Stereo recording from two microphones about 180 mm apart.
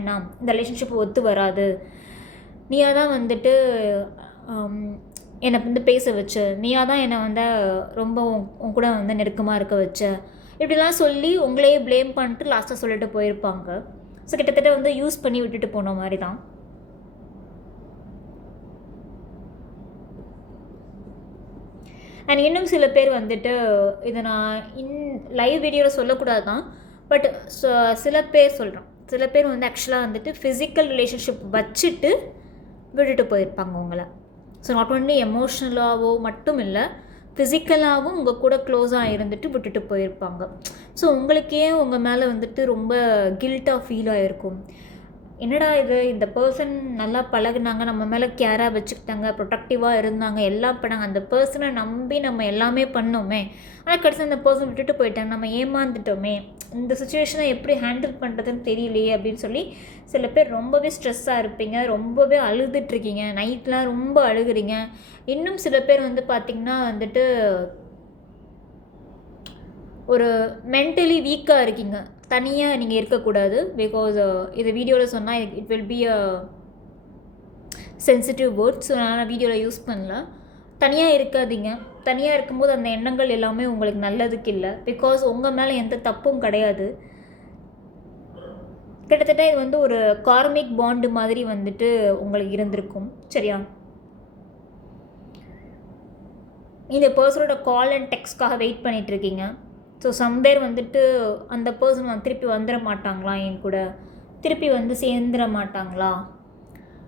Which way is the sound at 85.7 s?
45° left (ahead or behind).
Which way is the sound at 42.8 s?
60° left (ahead or behind).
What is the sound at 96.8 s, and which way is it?
A woman's voice, 45° left (ahead or behind).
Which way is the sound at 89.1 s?
40° left (ahead or behind).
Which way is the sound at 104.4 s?
40° left (ahead or behind).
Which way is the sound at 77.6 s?
50° left (ahead or behind).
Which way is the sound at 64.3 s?
50° left (ahead or behind).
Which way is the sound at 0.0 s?
40° left (ahead or behind).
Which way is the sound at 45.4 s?
45° left (ahead or behind).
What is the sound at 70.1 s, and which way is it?
A woman's voice, 55° left (ahead or behind).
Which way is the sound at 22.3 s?
40° left (ahead or behind).